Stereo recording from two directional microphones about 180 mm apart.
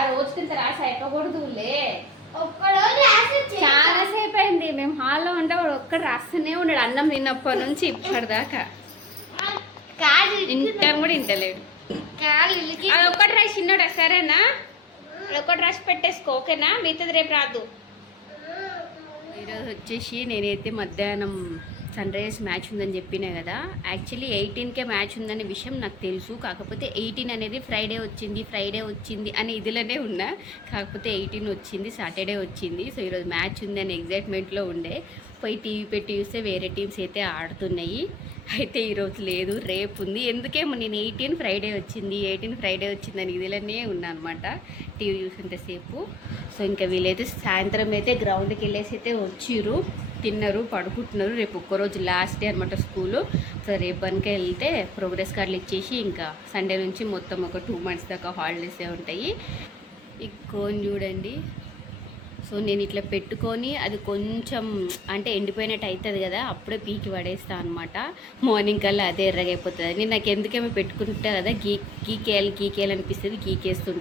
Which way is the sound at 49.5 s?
20° left (ahead or behind).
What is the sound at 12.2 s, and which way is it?
A child's voice, 25° right (ahead or behind).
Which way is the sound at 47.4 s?
10° left (ahead or behind).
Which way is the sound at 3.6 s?
20° right (ahead or behind).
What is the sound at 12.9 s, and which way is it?
A woman's voice, 20° left (ahead or behind).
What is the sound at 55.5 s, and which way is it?
A woman's voice, 5° right (ahead or behind).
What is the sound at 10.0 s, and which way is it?
A woman's voice, 5° left (ahead or behind).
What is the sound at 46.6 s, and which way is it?
Speech, 5° right (ahead or behind).